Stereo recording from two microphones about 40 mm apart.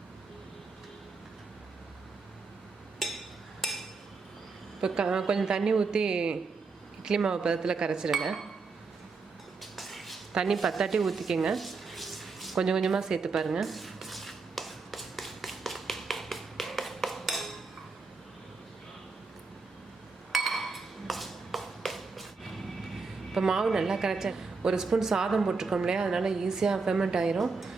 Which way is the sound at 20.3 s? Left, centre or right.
Centre.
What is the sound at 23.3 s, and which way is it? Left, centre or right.
A woman's voice, centre.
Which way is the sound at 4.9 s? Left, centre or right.
Centre.